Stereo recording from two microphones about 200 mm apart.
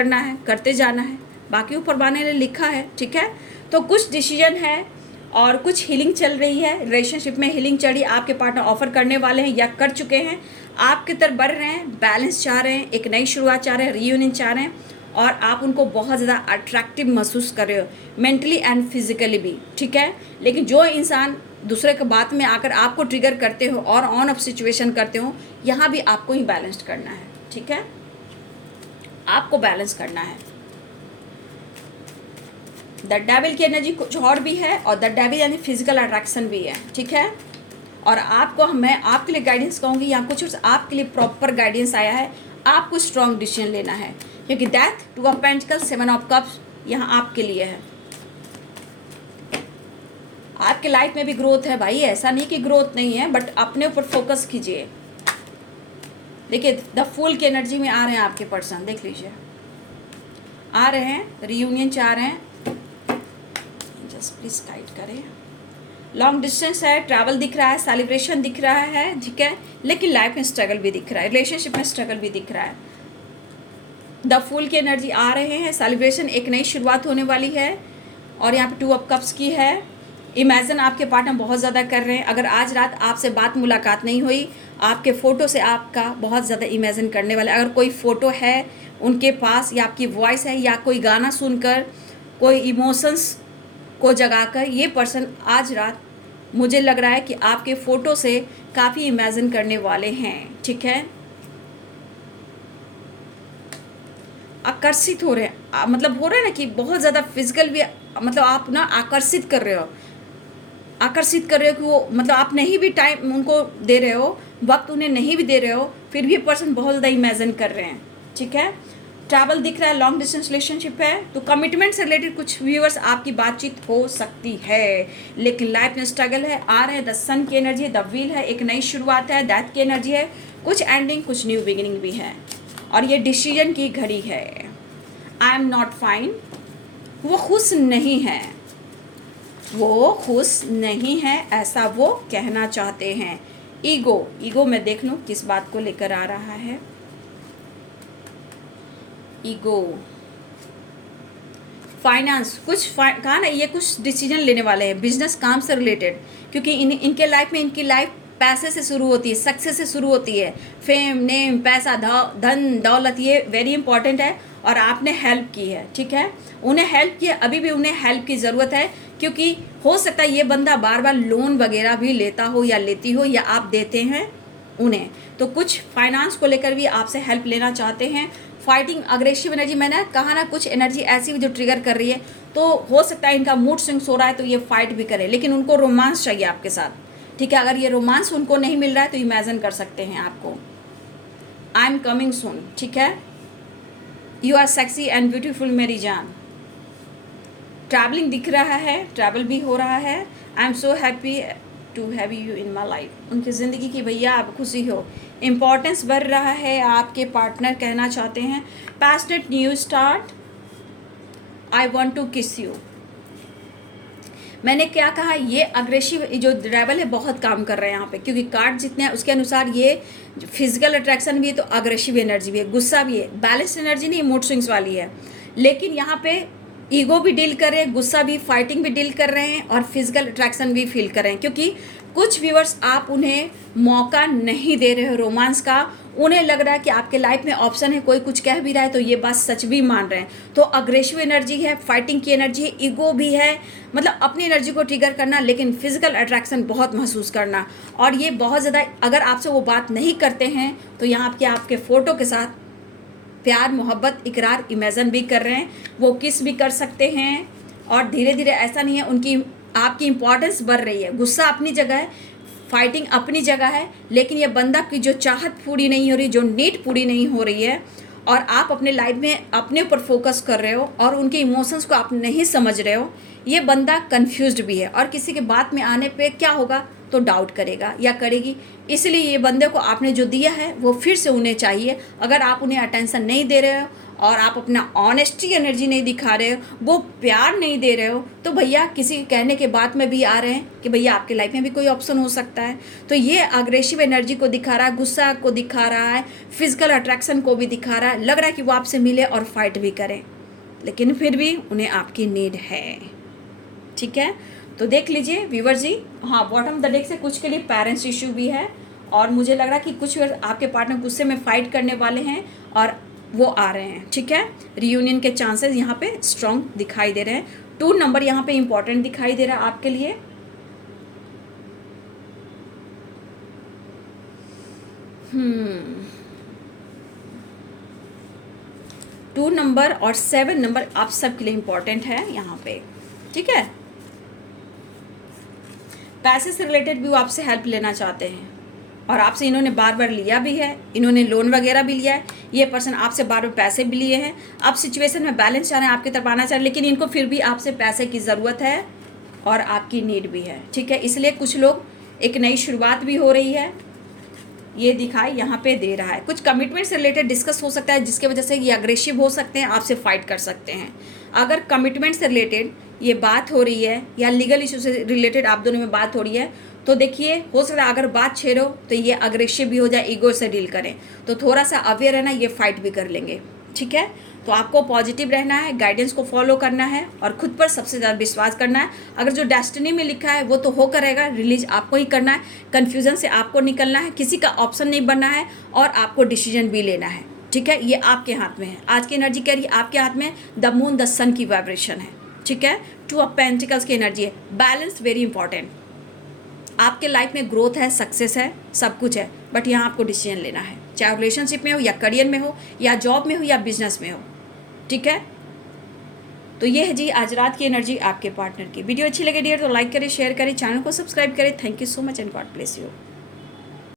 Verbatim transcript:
करना है, करते जाना है, बाकी ऊपर वाले ने लिखा है, ठीक है। तो कुछ डिसीजन है और कुछ हीलिंग चल रही है, रिलेशनशिप में हीलिंग चढ़ी, आपके पार्टनर ऑफर करने वाले हैं या कर चुके हैं, आपकी तरफ बढ़ रहे हैं, बैलेंस चाह रहे हैं, एक नई शुरुआत चाह रहे हैं, रीयूनियन चाह रहे हैं और आप उनको बहुत ज़्यादा अट्रैक्टिव महसूस कर रहे हो मेंटली एंड फिजिकली भी, ठीक है। लेकिन जो इंसान दूसरे के बात में आकर आपको ट्रिगर करते हो और ऑन ऑफ सिचुएशन करते हो, यहाँ भी आपको ही बैलेंस करना है, ठीक है, आपको बैलेंस करना है। द डेविल की एनर्जी कुछ और भी है और द डेविल यानी फिजिकल अट्रैक्शन भी है, ठीक है। और आपको मैं आपके लिए गाइडेंस कहूँगी, यहाँ कुछ आपके लिए प्रॉपर गाइडेंस आया है, आपको स्ट्रॉन्ग डिसीजन लेना है क्योंकि death, two of pentacles, seven of cups यहाँ आपके लिए है। आपके लाइफ में भी ग्रोथ है भाई, ऐसा नहीं कि ग्रोथ नहीं है, बट अपने ऊपर फोकस कीजिए। देखिए द फूल की एनर्जी में आ रहे हैं आपके पर्सन, देख लीजिए आ रहे हैं, रीयूनियन चाह रहे हैं, जस्ट प्लीज गाइड करें। लॉन्ग डिस्टेंस है, ट्रैवल दिख रहा है, सेलिब्रेशन दिख रहा है, ठीक है, लेकिन लाइफ में स्ट्रगल भी दिख रहा है, रिलेशनशिप में स्ट्रगल भी दिख रहा है। द फूल की एनर्जी आ रहे हैं, सेलिब्रेशन, एक नई शुरुआत होने वाली है और यहाँ पे टू ऑफ कप्स की है। इमेजिन आपके पार्टनर बहुत ज़्यादा कर रहे हैं, अगर आज रात आपसे बात मुलाकात नहीं हुई, आपके फ़ोटो से आपका बहुत ज़्यादा इमेजिन करने वाले, अगर कोई फ़ोटो है उनके पास या आपकी वॉइस है या कोई गाना सुनकर कोई इमोशंस को जगाकर ये पर्सन आज रात मुझे लग रहा है कि आपके फ़ोटो से काफ़ी इमेजिन करने वाले हैं, ठीक है। आकर्षित हो रहे हैं, मतलब हो रहा है ना कि बहुत ज़्यादा फिजिकल भी, मतलब आप ना आकर्षित कर रहे हो, आकर्षित कर रहे हो कि वो मतलब आप नहीं भी टाइम उनको दे रहे हो, वक्त उन्हें नहीं भी दे रहे हो, फिर भी पर्सन बहुत ज़्यादा इमेजिन कर रहे हैं, ठीक है। ट्रैवल दिख रहा है, लॉन्ग डिस्टेंस रिलेशनशिप है, तो कमिटमेंट से रिलेटेड कुछ व्यूअर्स आपकी बातचीत हो सकती है, लेकिन लाइफ में स्ट्रगल है। आ रहे हैं द सन की एनर्जी, द व्हील है, एक नई शुरुआत है, डेथ की एनर्जी है, कुछ एंडिंग कुछ न्यू बिगिनिंग भी है और ये डिसीजन की घड़ी है। आई एम नॉट फाइन, वो खुश नहीं है, वो खुश नहीं है ऐसा वो कहना चाहते हैं। ईगो, ईगो मैं देख लूँ किस बात को लेकर आ रहा है। ईगो, फाइनेंस, कुछ कहा ना ये कुछ डिसीजन लेने वाले हैं, बिजनेस काम से रिलेटेड, क्योंकि इन इनके लाइफ में इनकी लाइफ पैसे से शुरू होती है, सक्सेस से शुरू होती है, फेम, नेम, पैसा, धन दौलत, ये वेरी इंपॉर्टेंट है और आपने हेल्प की है, ठीक है, उन्हें हेल्प किया, अभी भी उन्हें हेल्प की ज़रूरत है क्योंकि हो सकता है ये बंदा बार बार लोन वगैरह भी लेता हो या लेती हो या आप देते हैं उन्हें, तो कुछ फाइनेंस को लेकर भी आपसे हेल्प लेना चाहते हैं। फाइटिंग, अग्रेसिव एनर्जी, मैंने कहा ना कुछ एनर्जी ऐसी भी जो ट्रिगर कर रही है, तो हो सकता है इनका मूड स्विंग्स हो रहा है तो ये फाइट भी करे, लेकिन उनको रोमांस चाहिए आपके साथ, ठीक है। अगर ये रोमांस उनको नहीं मिल रहा है तो इमेजिन कर सकते हैं आपको, आई एम कमिंग सून, ठीक है। You are sexy and beautiful मेरी जान। ट्रैवलिंग दिख रहा है, ट्रैवल भी हो रहा है। I am so happy to have you in my life, उनकी ज़िंदगी की भैया आप खुशी हो। इम्पॉर्टेंस बढ़ रहा है, आपके पार्टनर कहना चाहते हैं। Passionate new start, I want to किस यू। मैंने क्या कहा, ये अग्रेसिव जो ड्राइवल है बहुत काम कर रहे हैं यहाँ पे, क्योंकि कार्ड जितने हैं उसके अनुसार ये फिजिकल अट्रैक्शन भी है तो अग्रेसिव एनर्जी भी है, गुस्सा भी है, बैलेंस एनर्जी नहीं मूड स्विंग्स वाली है। लेकिन यहाँ पे ईगो भी डील कर रहे हैं, गुस्सा भी, फाइटिंग भी डील कर रहे हैं और फिजिकल अट्रैक्शन भी फील कर रहे हैं, क्योंकि कुछ व्यूअर्स आप उन्हें मौका नहीं दे रहे हो रोमांस का। उन्हें लग रहा है कि आपके लाइफ में ऑप्शन है, कोई कुछ कह भी रहा है तो ये बात सच भी मान रहे हैं। तो अग्रेसिव एनर्जी है, फाइटिंग की एनर्जी है, ईगो भी है, मतलब अपनी एनर्जी को ट्रिगर करना, लेकिन फिजिकल अट्रैक्शन बहुत महसूस करना। और ये बहुत ज़्यादा, अगर आपसे वो बात नहीं करते हैं तो यहाँ के आपके फ़ोटो के साथ प्यार, मोहब्बत, इकरार, इमेजिन भी कर रहे हैं, वो किस भी कर सकते हैं। और धीरे धीरे ऐसा नहीं है, उनकी आपकी इंपॉर्टेंस बढ़ रही है। गुस्सा अपनी जगह है, फाइटिंग अपनी जगह है, लेकिन ये बंदा की जो चाहत पूरी नहीं हो रही, जो नीड पूरी नहीं हो रही है, और आप अपने लाइफ में अपने ऊपर फोकस कर रहे हो और उनके इमोशंस को आप नहीं समझ रहे हो। ये बंदा कंफ्यूज्ड भी है और किसी के बात में आने पे क्या होगा तो डाउट करेगा या करेगी। इसलिए ये बंदे को आपने जो दिया है वो फिर से उन्हें चाहिए। अगर आप उन्हें अटेंशन नहीं दे रहे हो और आप अपना ऑनेस्टी एनर्जी नहीं दिखा रहे हो, वो प्यार नहीं दे रहे हो, तो भैया किसी कहने के बाद में भी आ रहे हैं कि भैया आपके लाइफ में भी कोई ऑप्शन हो सकता है। तो ये अग्रेसिव एनर्जी को दिखा रहा है, गुस्सा को दिखा रहा है, फिजिकल अट्रैक्शन को भी दिखा रहा है। लग रहा है कि वो आपसे मिले और फाइट भी करें, लेकिन फिर भी उन्हें आपकी नीड है। ठीक है, तो देख लीजिए व्यूअर जी। हाँ, बॉटम द डेक से कुछ के लिए पेरेंट्स इशू भी है और मुझे लग रहा है कि कुछ आपके पार्टनर गुस्से में फाइट करने वाले हैं और वो आ रहे हैं। ठीक है, रियूनियन के चांसेस यहाँ पे स्ट्रॉन्ग दिखाई दे रहे हैं। टू नंबर यहाँ पे इंपॉर्टेंट दिखाई दे रहा है आपके लिए। हम्म टू नंबर और सेवन नंबर आप सबके लिए इंपॉर्टेंट है यहाँ पे। ठीक है, पैसे से रिलेटेड भी वो आपसे हेल्प लेना चाहते हैं और आपसे इन्होंने बार बार लिया भी है, इन्होंने लोन वगैरह भी लिया है। ये पर्सन आपसे बार बार पैसे भी लिए हैं। आप सिचुएशन में बैलेंस चाह रहे हैं, आपकी तरफ आना चाह रहे हैं, लेकिन इनको फिर भी आपसे पैसे की ज़रूरत है और आपकी नीड भी है। ठीक है, इसलिए कुछ लोग एक नई शुरुआत भी हो रही है, ये दिखाई यहाँ पे दे रहा है। कुछ कमिटमेंट से रिलेटेड डिस्कस हो सकता है जिसकी वजह से ये अग्रेसिव हो सकते हैं, आपसे फाइट कर सकते हैं। अगर कमिटमेंट से रिलेटेड ये बात हो रही है या लीगल इशू से रिलेटेड आप दोनों में बात हो रही है तो देखिए हो सकता है अगर बात छेड़ो तो ये अग्रेसिव भी हो जाए, ईगो से डील करें, तो थोड़ा सा अवेयर रहना, ये फाइट भी कर लेंगे। ठीक है, तो आपको पॉजिटिव रहना है, गाइडेंस को फॉलो करना है और खुद पर सबसे ज़्यादा विश्वास करना है। अगर जो डेस्टिनी में लिखा है वो तो होकर रहेगा, रिलीज आपको ही करना है, कन्फ्यूज़न से आपको निकलना है, किसी का ऑप्शन नहीं बनना है और आपको डिसीजन भी लेना है। ठीक है, ये आपके हाथ में है। आज की एनर्जी कह रही है आपके हाथ में द मून द सन की वाइब्रेशन है। ठीक है, टू ऑफ पेंटिकल्स की एनर्जी है। Balance very important. आपके लाइफ में ग्रोथ है, सक्सेस है, सब कुछ है, बट यहाँ आपको डिसीजन लेना है, चाहे रिलेशनशिप में हो या करियर में हो या जॉब में हो या बिजनेस में हो। ठीक है, तो ये है जी आज रात की एनर्जी आपके पार्टनर की। वीडियो अच्छी लगे डियर तो लाइक करें, शेयर करें, चैनल को सब्सक्राइब करें। Thank you so much and God bless you.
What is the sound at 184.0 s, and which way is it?
A woman's voice, 55° left (ahead or behind).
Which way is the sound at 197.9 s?
50° left (ahead or behind).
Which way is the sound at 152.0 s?
50° left (ahead or behind).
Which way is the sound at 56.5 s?
55° left (ahead or behind).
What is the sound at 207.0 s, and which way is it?
A woman's voice, 45° left (ahead or behind).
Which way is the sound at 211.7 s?
55° left (ahead or behind).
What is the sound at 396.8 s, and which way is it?
A woman's voice, 45° left (ahead or behind).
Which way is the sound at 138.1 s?
55° left (ahead or behind).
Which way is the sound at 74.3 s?
55° left (ahead or behind).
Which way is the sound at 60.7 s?
55° left (ahead or behind).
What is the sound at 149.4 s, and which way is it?
A woman's voice, 55° left (ahead or behind).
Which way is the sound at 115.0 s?
55° left (ahead or behind).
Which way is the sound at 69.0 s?
50° left (ahead or behind).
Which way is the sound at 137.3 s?
50° left (ahead or behind).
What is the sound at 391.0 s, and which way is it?
A woman's voice, 45° left (ahead or behind).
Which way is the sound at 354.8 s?
55° left (ahead or behind).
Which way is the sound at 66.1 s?
55° left (ahead or behind).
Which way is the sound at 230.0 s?
55° left (ahead or behind).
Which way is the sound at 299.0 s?
50° left (ahead or behind).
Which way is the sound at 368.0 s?
55° left (ahead or behind).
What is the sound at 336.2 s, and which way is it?
A woman's voice, 55° left (ahead or behind).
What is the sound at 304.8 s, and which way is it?
A woman's voice, 55° left (ahead or behind).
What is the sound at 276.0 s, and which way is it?
A woman's voice, 50° left (ahead or behind).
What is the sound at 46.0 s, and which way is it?
A woman's voice, 55° left (ahead or behind).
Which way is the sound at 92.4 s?
55° left (ahead or behind).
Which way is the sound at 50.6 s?
55° left (ahead or behind).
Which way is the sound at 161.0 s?
50° left (ahead or behind).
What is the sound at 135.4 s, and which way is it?
A woman's voice, 55° left (ahead or behind).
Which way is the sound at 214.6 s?
55° left (ahead or behind).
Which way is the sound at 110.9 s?
55° left (ahead or behind).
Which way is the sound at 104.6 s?
55° left (ahead or behind).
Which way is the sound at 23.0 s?
55° left (ahead or behind).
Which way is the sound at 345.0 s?
50° left (ahead or behind).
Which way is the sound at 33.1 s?
55° left (ahead or behind).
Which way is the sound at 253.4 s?
50° left (ahead or behind).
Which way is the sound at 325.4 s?
50° left (ahead or behind).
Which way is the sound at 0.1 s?
50° left (ahead or behind).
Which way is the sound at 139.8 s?
50° left (ahead or behind).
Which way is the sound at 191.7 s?
50° left (ahead or behind).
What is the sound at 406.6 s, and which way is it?
A woman's voice, 45° left (ahead or behind).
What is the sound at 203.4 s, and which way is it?
A woman's voice, 55° left (ahead or behind).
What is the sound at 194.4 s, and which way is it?
A woman's voice, 50° left (ahead or behind).